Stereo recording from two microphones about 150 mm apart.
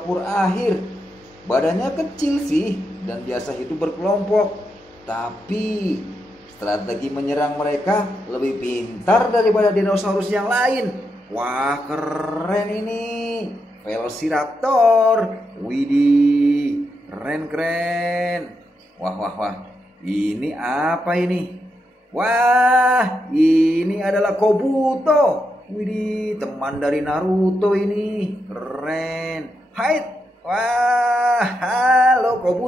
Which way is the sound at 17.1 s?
10° right (ahead or behind).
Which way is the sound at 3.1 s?
20° left (ahead or behind).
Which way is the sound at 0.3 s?
5° left (ahead or behind).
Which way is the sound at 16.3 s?
5° right (ahead or behind).